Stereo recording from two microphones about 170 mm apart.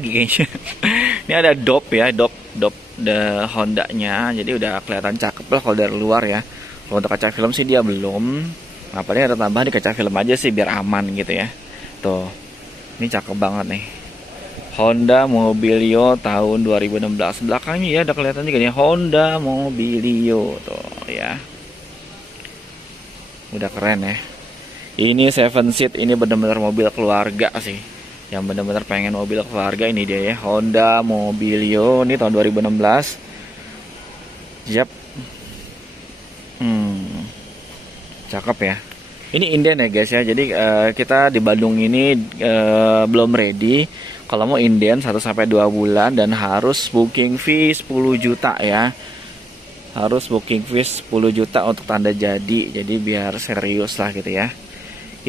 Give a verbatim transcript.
Ini ada dop ya, dop dop the Honda-nya. Jadi udah kelihatan cakep lah kalau dari luar ya. Kalau untuk kaca film sih dia belum. Nah, paling ada tambahan di kaca film aja sih biar aman gitu ya. Tuh. Ini cakep banget nih. Honda Mobilio tahun dua ribu enam belas. Belakangnya ya udah kelihatan juga nih Honda Mobilio tuh ya. Udah keren ya. Ini seven seat, ini benar-benar mobil keluarga sih. Yang benar-benar pengen mobil keluarga ini dia ya, Honda Mobilio. Ini tahun dua ribu enam belas. Yap. Hmm. Cakep ya. Ini inden ya guys ya. Jadi uh, kita di Bandung ini uh, belum ready. Kalau mau inden satu sampai dua bulan dan harus booking fee sepuluh juta ya. Harus booking fee sepuluh juta untuk tanda jadi. Jadi biar serius lah gitu ya.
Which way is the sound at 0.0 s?
10° right (ahead or behind).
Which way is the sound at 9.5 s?
25° right (ahead or behind).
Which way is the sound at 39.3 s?
30° right (ahead or behind).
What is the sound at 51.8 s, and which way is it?
Speech, 15° right (ahead or behind).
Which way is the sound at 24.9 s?
30° right (ahead or behind).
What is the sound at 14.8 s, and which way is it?
Speech, 5° left (ahead or behind).